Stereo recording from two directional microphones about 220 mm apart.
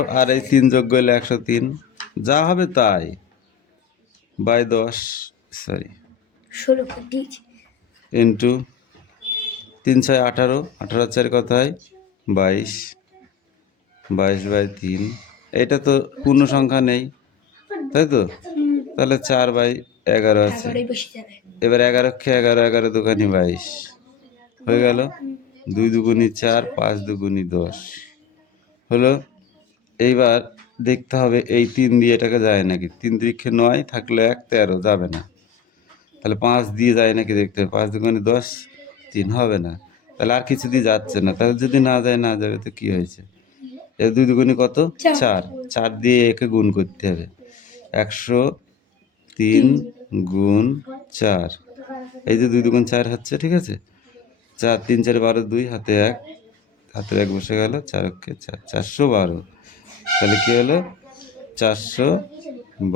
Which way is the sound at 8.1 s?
40° left (ahead or behind).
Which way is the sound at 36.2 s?
40° left (ahead or behind).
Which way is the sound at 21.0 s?
40° left (ahead or behind).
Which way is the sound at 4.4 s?
40° left (ahead or behind).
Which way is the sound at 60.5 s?
40° left (ahead or behind).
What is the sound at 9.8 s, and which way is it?
Speech, 40° left (ahead or behind).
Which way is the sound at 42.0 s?
40° left (ahead or behind).